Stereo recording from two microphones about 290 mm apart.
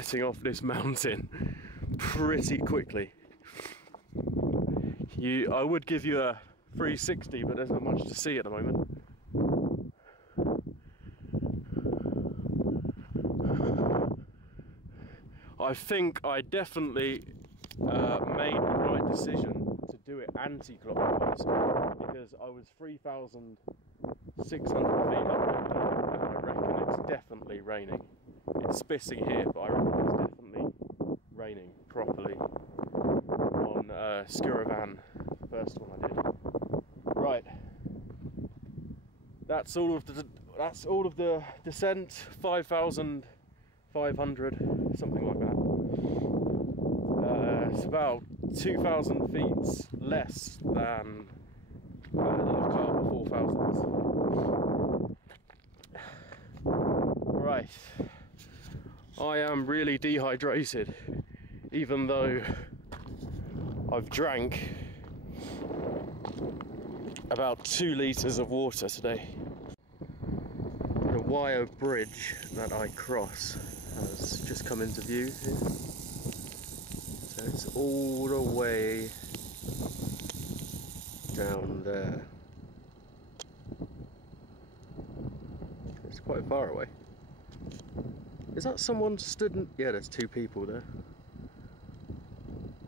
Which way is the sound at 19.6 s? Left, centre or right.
Left.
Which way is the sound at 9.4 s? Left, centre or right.
Centre.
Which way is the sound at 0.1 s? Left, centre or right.
Centre.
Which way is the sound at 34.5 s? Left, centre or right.
Centre.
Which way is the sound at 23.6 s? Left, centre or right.
Centre.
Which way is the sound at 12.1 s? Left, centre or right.
Left.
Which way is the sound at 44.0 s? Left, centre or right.
Centre.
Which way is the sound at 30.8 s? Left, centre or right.
Left.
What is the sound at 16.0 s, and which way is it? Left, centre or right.
Speech, centre.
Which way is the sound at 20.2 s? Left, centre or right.
Centre.